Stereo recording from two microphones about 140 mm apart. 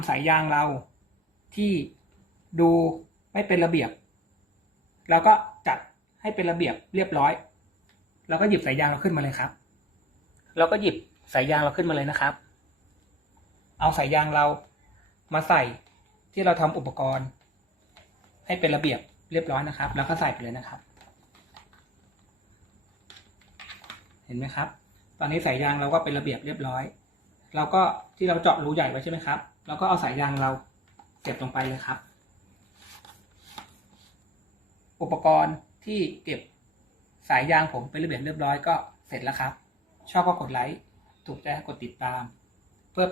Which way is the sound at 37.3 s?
90° left.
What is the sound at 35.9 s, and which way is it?
Speech, 80° left.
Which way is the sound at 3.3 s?
70° left (ahead or behind).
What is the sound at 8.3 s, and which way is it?
Speech, 90° left.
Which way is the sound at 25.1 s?
50° left (ahead or behind).